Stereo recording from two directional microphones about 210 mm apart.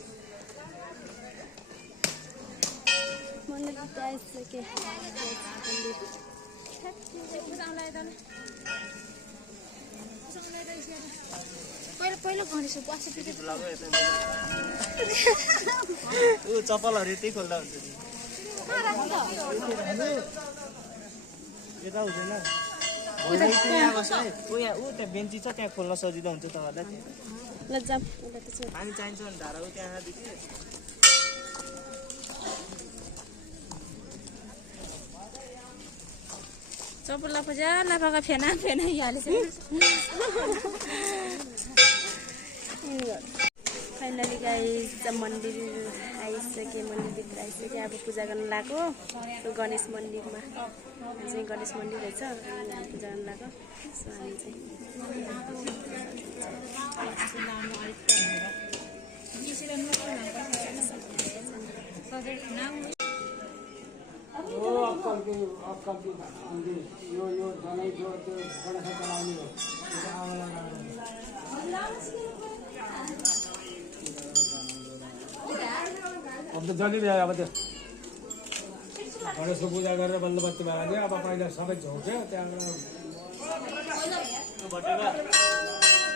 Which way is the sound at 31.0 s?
60° right (ahead or behind).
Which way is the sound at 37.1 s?
55° left (ahead or behind).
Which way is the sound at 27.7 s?
25° right (ahead or behind).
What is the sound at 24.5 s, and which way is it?
Speech, 20° left (ahead or behind).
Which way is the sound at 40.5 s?
5° right (ahead or behind).